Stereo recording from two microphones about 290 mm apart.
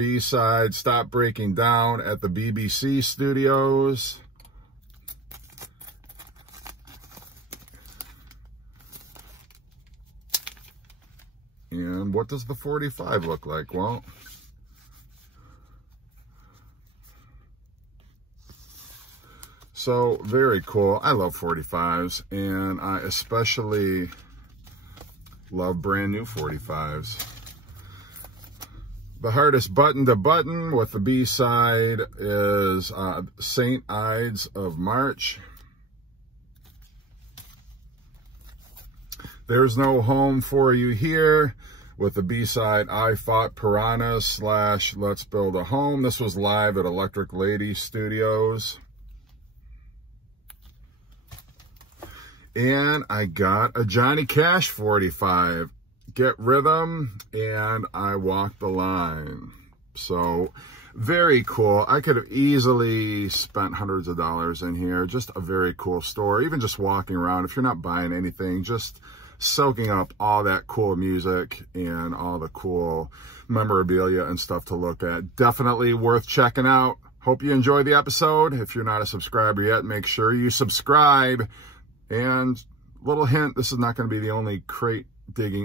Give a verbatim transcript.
B-side Stop Breaking Down at the B B C Studios. And what does the forty-five look like? Well, so very cool. I love forty-fives, and I especially love brand new forty-fives. The hardest button to button with the B side is uh, Saint Ides of March. There's No Home for You Here with the B side I Fought Piranhas slash Let's Build a Home. This was live at Electric Lady Studios. And I got a Johnny Cash forty-five. Get Rhythm and I Walk the Line. So very cool. I could have easily spent hundreds of dollars in here. Just a very cool store. Even just walking around, if you're not buying anything, just soaking up all that cool music and all the cool memorabilia and stuff to look at. Definitely worth checking out. Hope you enjoyed the episode. If you're not a subscriber yet, make sure you subscribe. And little hint, this is not going to be the only crate digging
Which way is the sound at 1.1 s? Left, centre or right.
Centre.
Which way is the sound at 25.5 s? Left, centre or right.
Centre.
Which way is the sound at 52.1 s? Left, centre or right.
Centre.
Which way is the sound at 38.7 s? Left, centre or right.
Centre.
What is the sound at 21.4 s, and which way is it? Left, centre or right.
Speech, centre.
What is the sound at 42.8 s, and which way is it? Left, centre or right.
Speech, centre.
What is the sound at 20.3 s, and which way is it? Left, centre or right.
Speech, centre.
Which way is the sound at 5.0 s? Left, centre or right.
Centre.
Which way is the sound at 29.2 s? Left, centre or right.
Centre.